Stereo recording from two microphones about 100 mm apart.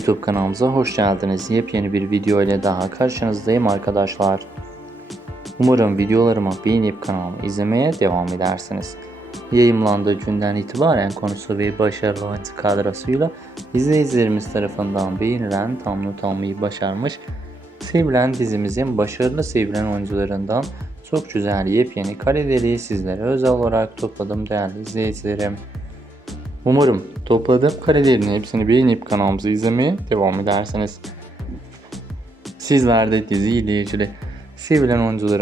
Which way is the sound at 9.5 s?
35° right (ahead or behind).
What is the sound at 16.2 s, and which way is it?
Speech, 45° right (ahead or behind).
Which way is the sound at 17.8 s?
40° right (ahead or behind).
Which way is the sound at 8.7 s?
25° right (ahead or behind).